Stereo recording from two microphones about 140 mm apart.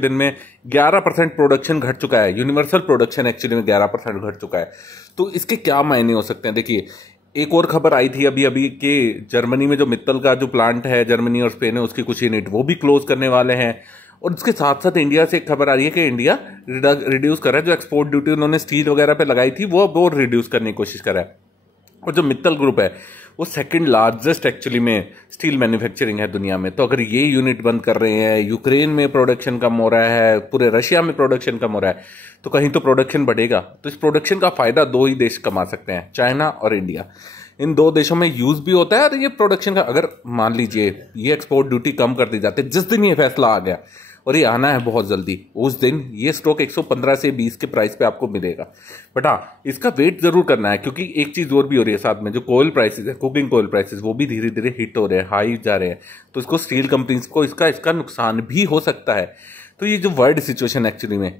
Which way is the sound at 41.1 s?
25° left (ahead or behind).